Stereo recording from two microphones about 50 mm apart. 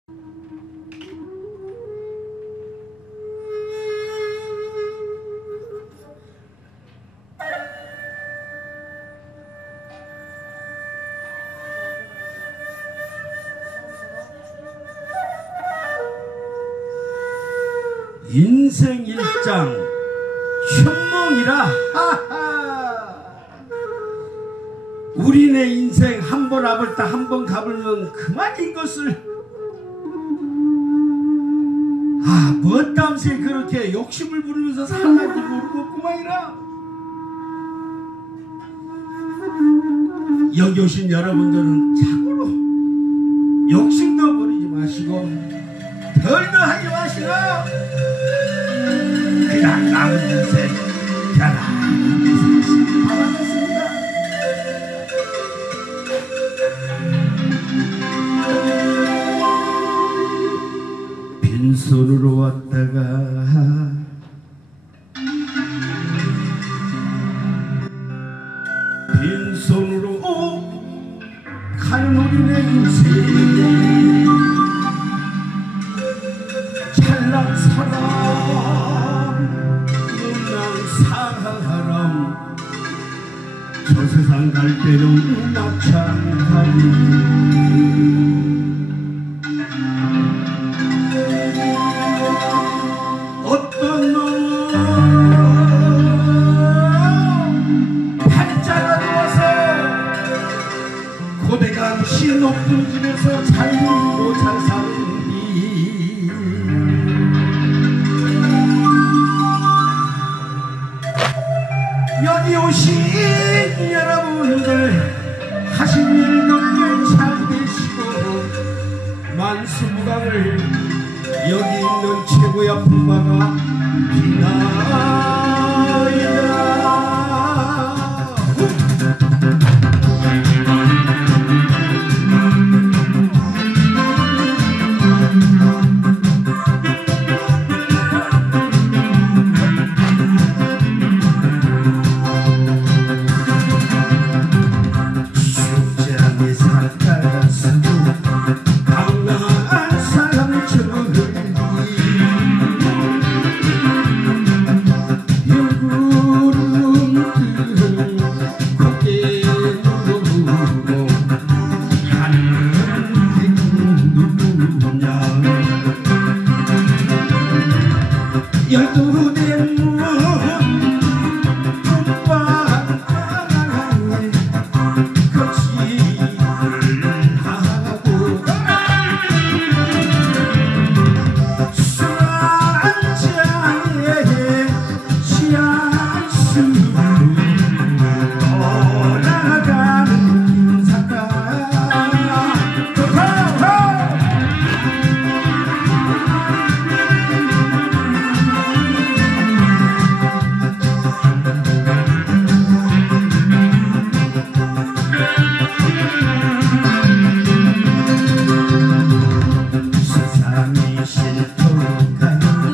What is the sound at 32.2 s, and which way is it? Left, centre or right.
Music, right.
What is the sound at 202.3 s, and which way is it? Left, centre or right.
Music, right.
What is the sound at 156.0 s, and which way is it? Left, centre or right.
Music, right.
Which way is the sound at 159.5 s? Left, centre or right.
Right.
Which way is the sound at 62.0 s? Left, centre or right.
Centre.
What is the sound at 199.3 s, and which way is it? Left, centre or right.
Music, right.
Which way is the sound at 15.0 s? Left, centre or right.
Right.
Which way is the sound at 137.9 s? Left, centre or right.
Right.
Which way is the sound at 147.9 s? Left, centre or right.
Centre.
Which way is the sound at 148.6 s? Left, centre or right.
Right.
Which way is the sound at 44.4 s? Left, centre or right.
Right.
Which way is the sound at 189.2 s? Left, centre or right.
Right.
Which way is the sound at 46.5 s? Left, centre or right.
Right.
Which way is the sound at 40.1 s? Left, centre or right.
Right.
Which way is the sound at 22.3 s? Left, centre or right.
Right.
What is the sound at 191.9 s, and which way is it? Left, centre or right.
Music, right.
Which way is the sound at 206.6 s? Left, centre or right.
Right.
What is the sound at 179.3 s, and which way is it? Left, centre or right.
Music, right.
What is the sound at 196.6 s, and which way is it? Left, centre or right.
Music, right.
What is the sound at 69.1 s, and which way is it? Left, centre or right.
Music, right.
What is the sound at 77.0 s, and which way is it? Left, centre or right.
Music, centre.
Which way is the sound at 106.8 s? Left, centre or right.
Centre.